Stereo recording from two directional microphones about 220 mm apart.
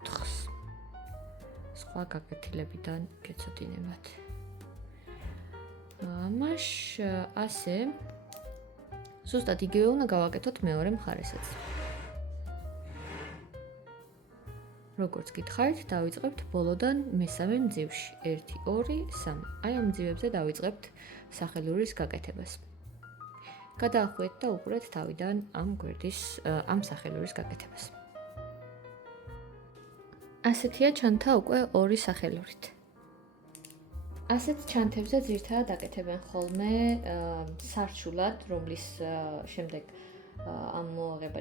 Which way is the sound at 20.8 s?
40° right (ahead or behind).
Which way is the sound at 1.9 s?
50° right (ahead or behind).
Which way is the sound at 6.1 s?
50° right (ahead or behind).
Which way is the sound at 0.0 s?
50° right (ahead or behind).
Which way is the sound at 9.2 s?
50° right (ahead or behind).